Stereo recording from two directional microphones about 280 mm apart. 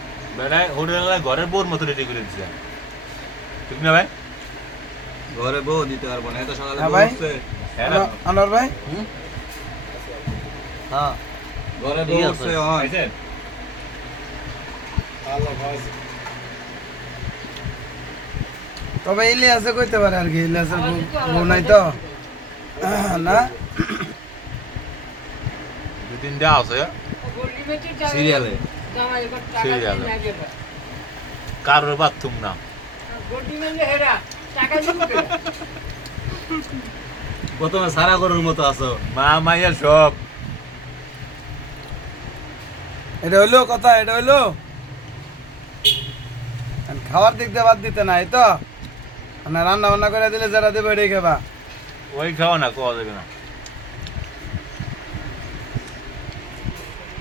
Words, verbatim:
বেড়ায় হোটেলে ঘরের বউর মতো রেডি করে দিচ্ছে ঠিক না ভাই ঘরে বউ দিতে পারবো না এত সকালে বউ হচ্ছে আনোয়ার ভাই হ্যাঁ ঘরে বউ হচ্ছে আইছেন আল্লাহ ভাই তবে ইলিয়াসে কইতে পারে আর কি ইলিয়াসের বউ নাই তো না দুই তিনটা আছে সিরিয়ালে সিরিয়ালে কারোর বাথরুম না প্রথমে সারা গরুর মতো আছো মা মাইয়া সব এটা হইলো কথা এটা হইলো খাওয়ার দিক দিয়ে বাদ দিতে নাই তো মানে রান্না বান্না করে দিলে যারা দেবে এটাই খাবা ওই খাওয়া না খাওয়া যাবে না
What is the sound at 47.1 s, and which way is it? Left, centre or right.
A man's voice, centre.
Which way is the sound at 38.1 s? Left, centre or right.
Centre.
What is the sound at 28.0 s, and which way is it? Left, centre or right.
A man's voice, centre.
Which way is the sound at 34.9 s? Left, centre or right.
Centre.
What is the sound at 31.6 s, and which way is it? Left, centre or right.
A man's voice, centre.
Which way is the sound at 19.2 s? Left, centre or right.
Centre.